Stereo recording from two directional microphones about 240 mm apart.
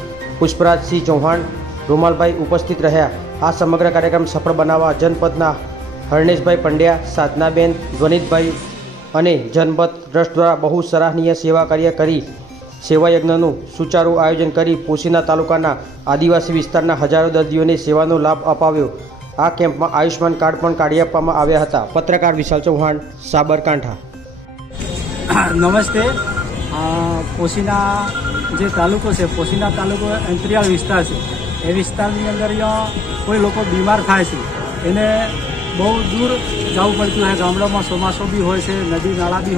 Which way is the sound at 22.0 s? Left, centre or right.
Right.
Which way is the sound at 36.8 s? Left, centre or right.
Centre.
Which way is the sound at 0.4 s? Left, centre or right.
Centre.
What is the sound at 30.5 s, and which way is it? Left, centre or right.
Speech, centre.